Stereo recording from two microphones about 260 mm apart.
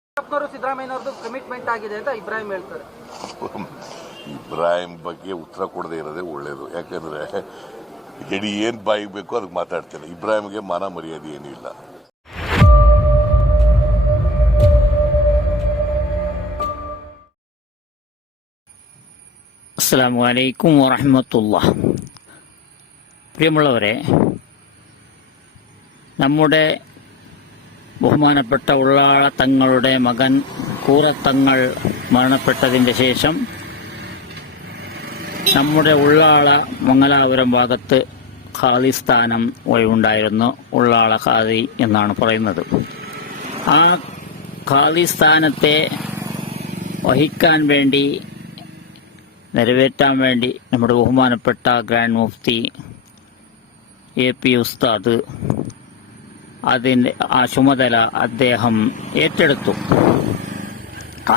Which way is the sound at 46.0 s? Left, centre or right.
Centre.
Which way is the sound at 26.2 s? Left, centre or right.
Left.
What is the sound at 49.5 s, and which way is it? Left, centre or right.
A man's voice, left.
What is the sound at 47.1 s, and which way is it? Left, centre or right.
A man's voice, left.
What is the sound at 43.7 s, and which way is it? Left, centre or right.
Speech, left.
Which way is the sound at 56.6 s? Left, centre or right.
Left.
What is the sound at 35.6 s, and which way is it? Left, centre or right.
Speech, left.